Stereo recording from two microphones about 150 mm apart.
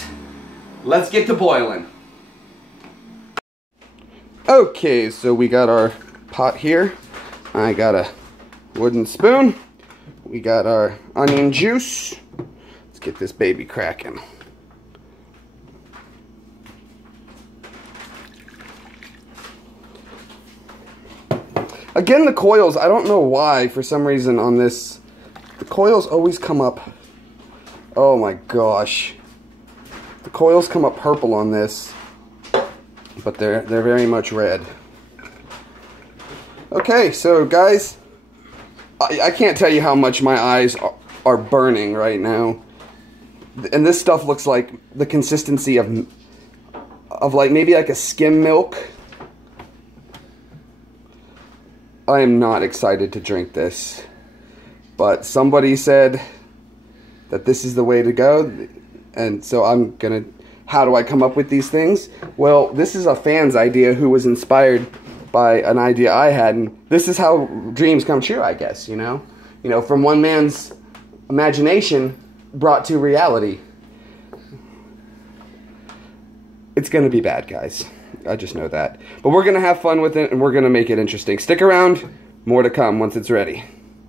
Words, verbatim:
let's get to boiling. Okay, so we got our pot here. I got a wooden spoon. We got our onion juice. Let's get this baby cracking. Again, the coils, I don't know why, for some reason on this, the coils always come up, oh my gosh. The coils come up purple on this, but they're, they're very much red. Okay, so guys, I, I can't tell you how much my eyes are, are burning right now. And this stuff looks like the consistency of, of like maybe like a skim milk. I am not excited to drink this, but somebody said that this is the way to go, and so I'm gonna, how do I come up with these things? Well, this is a fan's idea who was inspired by an idea I had, and this is how dreams come true, I guess, you know? You know, from one man's imagination brought to reality. It's gonna be bad, guys. I just know that. But we're gonna have fun with it, and we're gonna make it interesting. Stick around, more to come once it's ready.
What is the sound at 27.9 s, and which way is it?
Speech, 15° right (ahead or behind).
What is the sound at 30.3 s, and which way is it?
Speech, 15° right (ahead or behind).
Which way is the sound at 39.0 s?
15° right (ahead or behind).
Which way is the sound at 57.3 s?
20° right (ahead or behind).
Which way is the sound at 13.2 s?
Centre (ahead or behind).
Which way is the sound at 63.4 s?
15° right (ahead or behind).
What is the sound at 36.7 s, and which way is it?
Speech, 20° right (ahead or behind).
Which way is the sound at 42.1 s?
20° right (ahead or behind).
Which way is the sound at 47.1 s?
20° right (ahead or behind).